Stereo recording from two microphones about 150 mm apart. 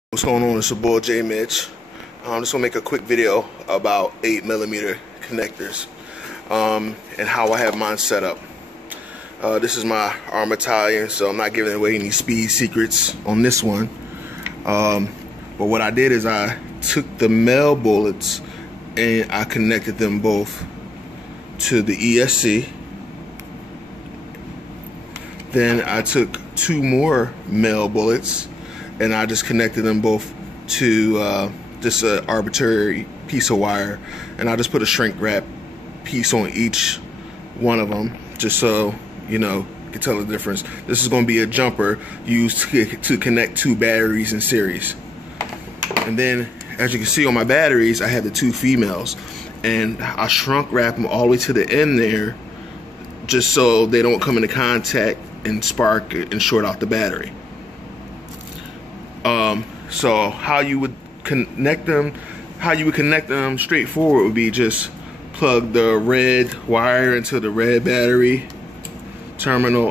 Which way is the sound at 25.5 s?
5° right (ahead or behind).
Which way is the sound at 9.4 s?
5° right (ahead or behind).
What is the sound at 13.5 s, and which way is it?
Speech, 20° right (ahead or behind).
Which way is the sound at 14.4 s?
20° right (ahead or behind).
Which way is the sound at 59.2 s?
Centre (ahead or behind).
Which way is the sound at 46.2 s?
15° right (ahead or behind).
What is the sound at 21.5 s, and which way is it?
Speech, 5° right (ahead or behind).